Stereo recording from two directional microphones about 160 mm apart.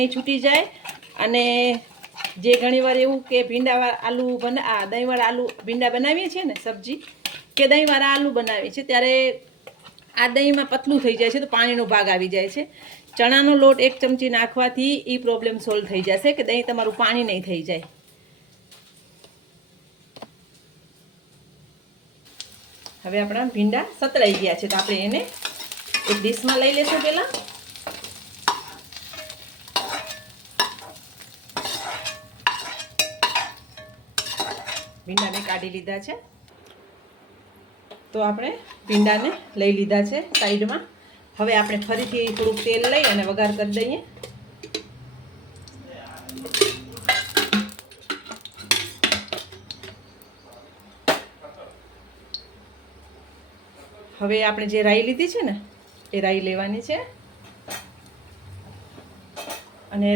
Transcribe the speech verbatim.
છૂટી જાય. અને જે ઘણીવાર એવું કે ભીંડાવાળા આલુ બના દહીંવાળા આલુ ભીંડા બનાવીએ છીએ ને સબ્જી કે દહીંવાળા આલુ બનાવીએ છીએ ત્યારે આ દહીંમાં પતલું થઈ જાય છે તો પાણીનો ભાગ આવી જાય છે. ચણાનો લોટ એક ચમચી નાખવાથી એ પ્રોબ્લેમ સોલ્વ થઈ જશે કે દહીં તમારું પાણી નહીં થઈ જાય. હવે આપણા ભીંડા સતળાઈ ગયા છે તો આપણે એને એક ડીશમાં લઈ લેશું. પહેલાં ભીંડાને કાઢી લીધા છે તો આપણે ભીંડાને લઈ લીધા છે સાઈડમાં. હવે આપણે ફરીથી થોડુંક તેલ લઈ અને વઘાર કરી દઈએ. હવે આપણે જે રાઈ લીધી છે ને એ રાઈ લેવાની છે અને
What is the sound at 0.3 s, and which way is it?
Speech, 45° right (ahead or behind).